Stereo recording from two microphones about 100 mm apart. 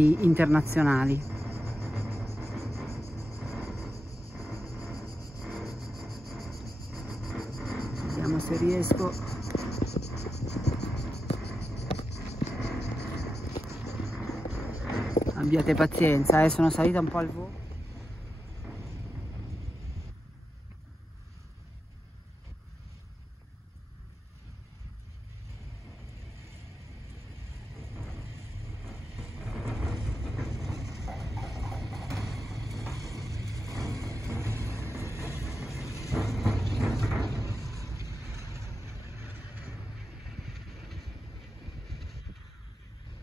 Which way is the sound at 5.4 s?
Centre (ahead or behind).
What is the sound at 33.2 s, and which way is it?
Music, 30° right (ahead or behind).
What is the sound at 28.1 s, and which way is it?
Vehicle, 25° right (ahead or behind).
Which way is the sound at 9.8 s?
90° left.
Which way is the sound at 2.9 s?
35° left (ahead or behind).